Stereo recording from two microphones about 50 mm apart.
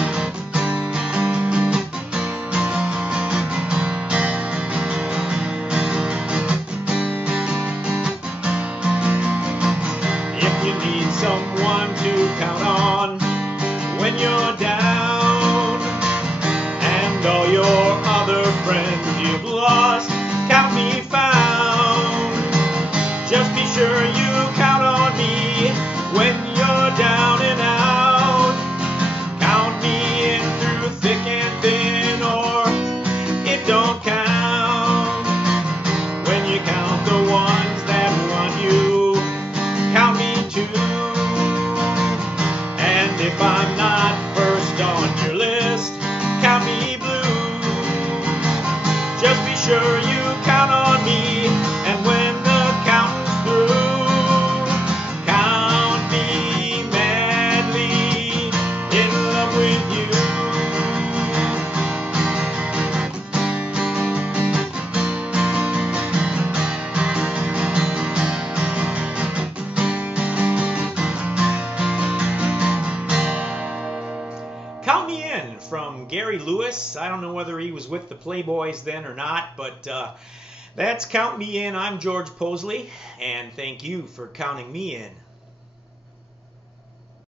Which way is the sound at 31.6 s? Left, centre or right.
Centre.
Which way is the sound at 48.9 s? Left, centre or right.
Centre.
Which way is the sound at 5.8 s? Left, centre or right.
Right.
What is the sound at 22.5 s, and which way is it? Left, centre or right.
Music, right.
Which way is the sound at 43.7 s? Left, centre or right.
Centre.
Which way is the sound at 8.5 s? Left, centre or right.
Right.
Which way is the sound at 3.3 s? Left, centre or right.
Centre.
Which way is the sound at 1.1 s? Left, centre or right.
Right.